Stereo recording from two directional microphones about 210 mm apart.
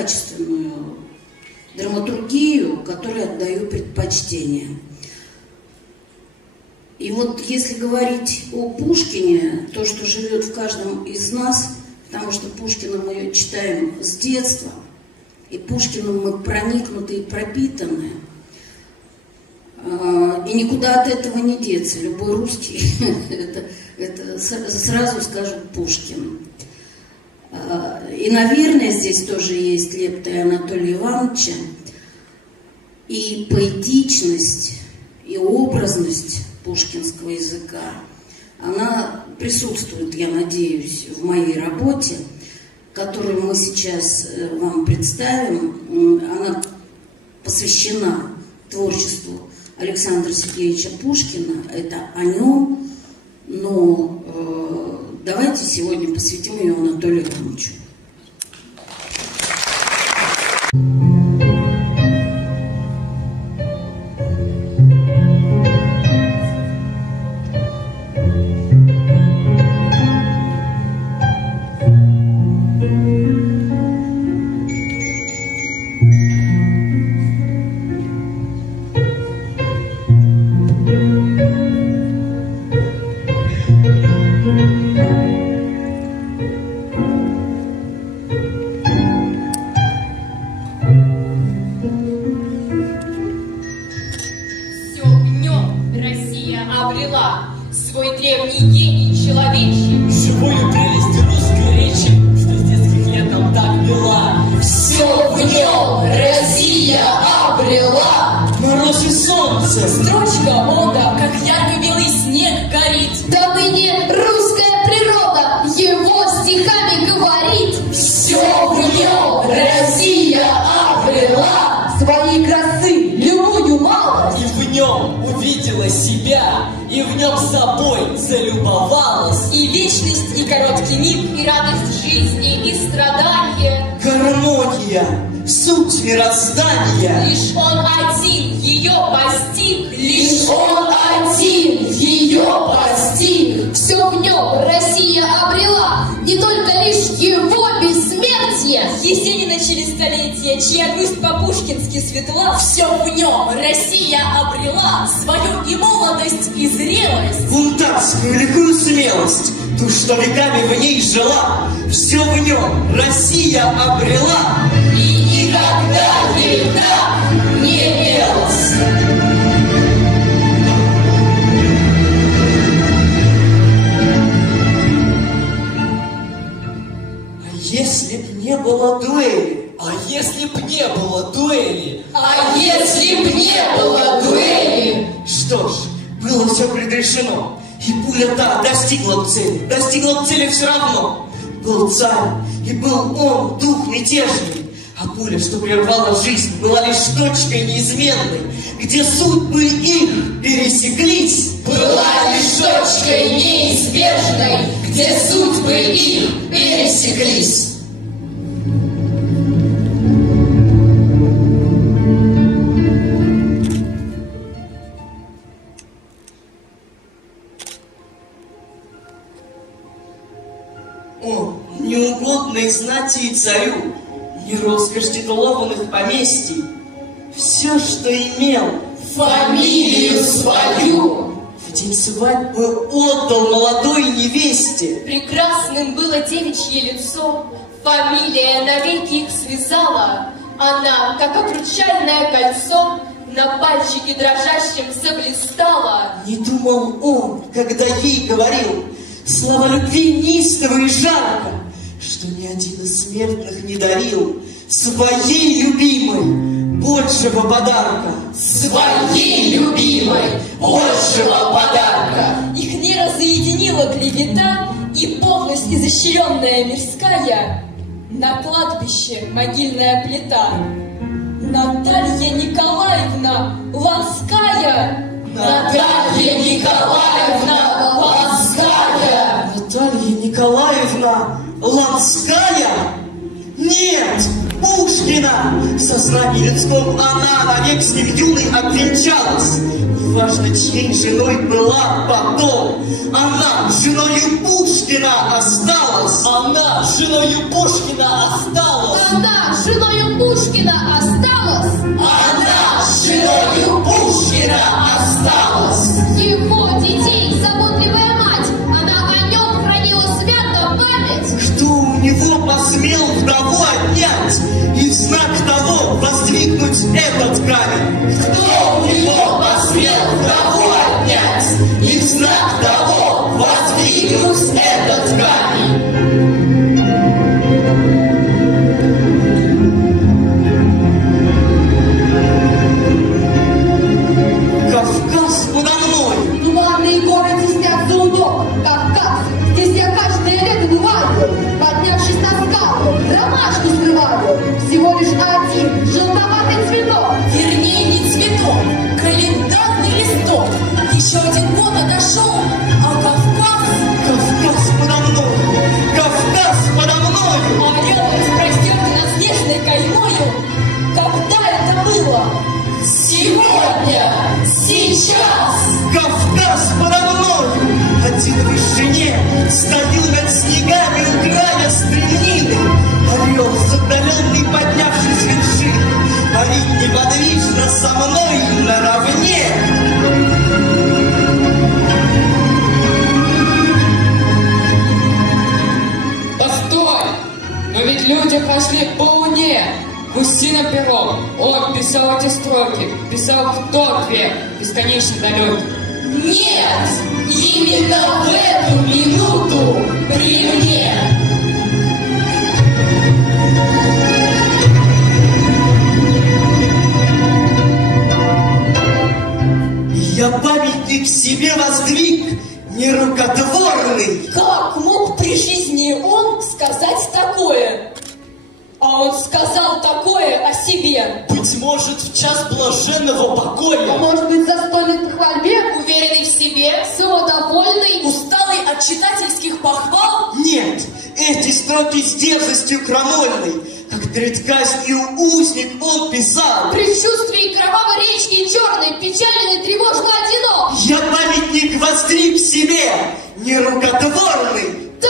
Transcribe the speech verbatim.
качественную драматургию, которой отдаю предпочтение. И вот если говорить о Пушкине, то, что живет в каждом из нас, потому что Пушкина мы читаем с детства, и Пушкиным мы проникнуты и пропитаны, и никуда от этого не деться. Любой русский это, это сразу скажет Пушкин. И, наверное, здесь тоже есть лепта и Анатолия Ивановича, и поэтичность, и образность пушкинского языка. Она присутствует, я надеюсь, в моей работе, которую мы сейчас вам представим. Она посвящена творчеству Александра Сергеевича Пушкина. Это о нем, но э, давайте сегодня посвятим ее Анатолию Ивановичу. Свой древний гений человечий, живую прелесть русской речи, что с детских лет нам так мила. Все в нем Россия обрела. Мороз и солнце, строчка мода, как ярко-белый снег горит. Да ныне русская природа его стихами говорит. Все в нем Россия обрела. Своей красы любую мало, и в нем увидела себя, и в нем собой залюбовалась. И вечность, и короткий миг, и радость жизни, и страдания. Гармония, суть мироздания. Лишь он один ее постиг, лишь он один ее постиг. Все в нем Россия обрела, не только лишь его бессмертие. Есени начали столетия, чья грусть по-пушкински светла. Все в нем Россия обрела свою и молодость, и зрелость. Бунтарскую лихую смелость, ту, что веками в ней жила. Все в нем Россия обрела, и никогда ей так не пелось. Если б не было дуэли, а если б не было дуэли, а если б не было дуэли, что ж, было все предрешено, и пуля та достигла цели, достигла цели все равно. Был царь, и был он, дух мятежный, а пуля, что прервала жизнь, была лишь точкой неизменной, где судьбы их пересеклись. Была лишь точкой неизбежной, где судьбы их пересеклись. О, неугодной знати и царю, И роскошь титулованных поместий, все, что имел, фамилию свою, в день свадьбы отдал молодой невесте. Прекрасным было девичье лицо, фамилия навеки их связала. Она, как обручальное кольцо, на пальчике дрожащем заблистала. Не думал он, когда ей говорил слова любви неистово и жарко, что ни один из смертных не дарил своей любимой большего подарка. Своей любимой большего подарка. Их не разъединила клевета и подлость изощренная мирская. На кладбище могильная плита. Наталья Николаевна Ланская. Наталья Николаевна Ланская. Наталья Николаевна Ланская? Нет! Пушкина! В сознании людском она навек с ним юной обвенчалась. Неважно, чьей женой была потом, она женою Пушкина осталась. Она женою Пушкина осталась. Она женою Пушкина осталась. Она женою Пушкина осталась. Его детей заботливая мать, она о нем хранила свято память. Кто у него посмел вдову отнять и в знак того воздвигнуть этот камень? Кто у него посмел вдову отнять и в знак того воздвигнуть этот камень? Кавказ подо мной. Туманные горы теснят за удок. Кавказ, здесь я каждое лето бываю. Поднявшись на скалу, ромашку срываю. Всего лишь один желтоватый цветок. Вернее, не цветок, календарный листок. Еще один год отошел, а Кавказ... Кавказ подо мной, Кавказ подо мной. А рядом распростерты над снежной каймою. Когда это было? Сегодня, сейчас. Кавказ подо мной. Один в вышине стою над снегами у края стремнины. Орел с отдаленной поднявшись вершины парит неподвижно со мной наравне. Постой! Но ведь люди пошли по луне. Гусиным пером он писал эти строки, писал в тот век, бесконечно далекий. Нет! Именно в эту минуту при мне! Я памятник себе воздвиг нерукотворный. Как мог при жизни он сказать такое? А он сказал такое о себе. Быть может, в час блаженного покоя. А может быть, застойный в хвальбе, уверенный в себе, самодовольный, усталый от читательских похвал? Нет, эти строки с дерзостью крамольной, как перед казнью узник он писал. Предчувствие кровавой речки черной, печально и тревожно одинок. Я памятник воздвиг себе, нерукотворный.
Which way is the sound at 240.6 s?
35° left (ahead or behind).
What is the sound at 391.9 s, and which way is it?
Music, 35° left (ahead or behind).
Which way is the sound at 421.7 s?
35° left (ahead or behind).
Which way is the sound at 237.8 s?
35° left (ahead or behind).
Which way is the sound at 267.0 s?
35° left (ahead or behind).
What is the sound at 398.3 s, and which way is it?
Music, 35° left (ahead or behind).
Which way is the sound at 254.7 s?
35° left (ahead or behind).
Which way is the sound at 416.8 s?
35° left (ahead or behind).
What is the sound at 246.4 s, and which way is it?
A woman's voice, 35° left (ahead or behind).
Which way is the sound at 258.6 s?
35° left (ahead or behind).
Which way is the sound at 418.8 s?
35° left (ahead or behind).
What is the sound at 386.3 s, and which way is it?
Music, 35° left (ahead or behind).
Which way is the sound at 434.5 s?
35° left (ahead or behind).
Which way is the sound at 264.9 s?
35° left (ahead or behind).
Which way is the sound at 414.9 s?
35° left (ahead or behind).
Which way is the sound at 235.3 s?
35° left (ahead or behind).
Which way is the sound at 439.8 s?
35° left (ahead or behind).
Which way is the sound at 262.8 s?
35° left (ahead or behind).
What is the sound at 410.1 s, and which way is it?
Music, 35° left (ahead or behind).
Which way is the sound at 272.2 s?
35° left (ahead or behind).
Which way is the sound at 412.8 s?
35° left (ahead or behind).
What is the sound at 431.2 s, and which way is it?
Music, 35° left (ahead or behind).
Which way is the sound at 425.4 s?
35° left (ahead or behind).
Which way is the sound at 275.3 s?
35° left (ahead or behind).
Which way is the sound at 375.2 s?
35° left (ahead or behind).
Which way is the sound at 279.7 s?
35° left (ahead or behind).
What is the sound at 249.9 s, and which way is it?
A woman's voice, 35° left (ahead or behind).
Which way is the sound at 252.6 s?
35° left (ahead or behind).